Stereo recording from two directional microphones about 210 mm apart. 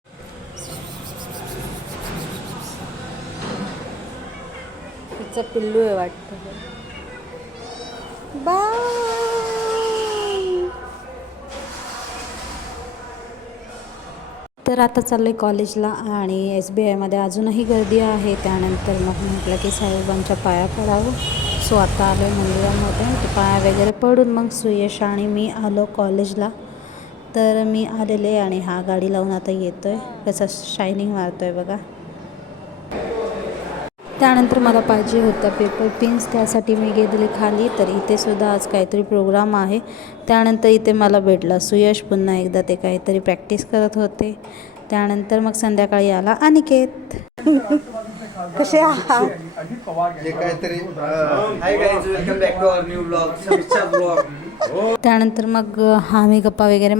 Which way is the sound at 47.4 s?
20° right (ahead or behind).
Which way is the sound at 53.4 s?
20° right (ahead or behind).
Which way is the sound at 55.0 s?
45° left (ahead or behind).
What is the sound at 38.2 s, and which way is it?
A woman's voice, 40° left (ahead or behind).